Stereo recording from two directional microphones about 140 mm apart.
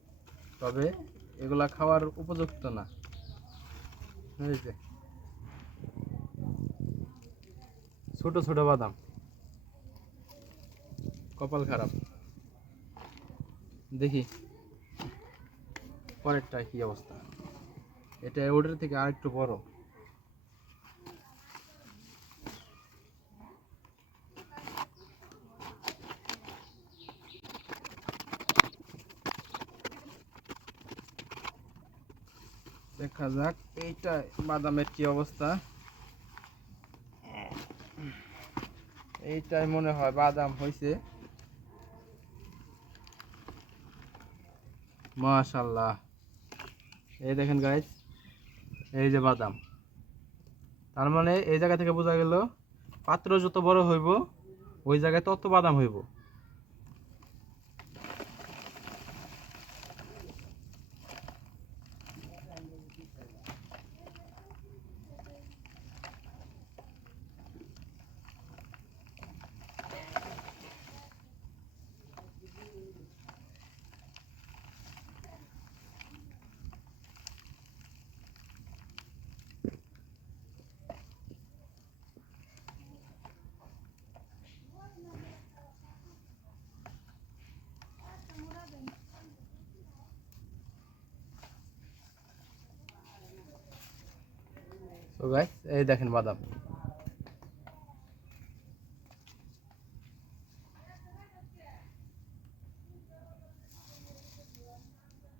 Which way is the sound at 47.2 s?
20° right (ahead or behind).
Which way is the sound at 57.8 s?
45° left (ahead or behind).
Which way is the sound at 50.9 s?
5° right (ahead or behind).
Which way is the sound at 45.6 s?
15° right (ahead or behind).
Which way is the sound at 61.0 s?
35° left (ahead or behind).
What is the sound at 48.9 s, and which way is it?
Speech, 15° right (ahead or behind).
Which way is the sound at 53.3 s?
10° right (ahead or behind).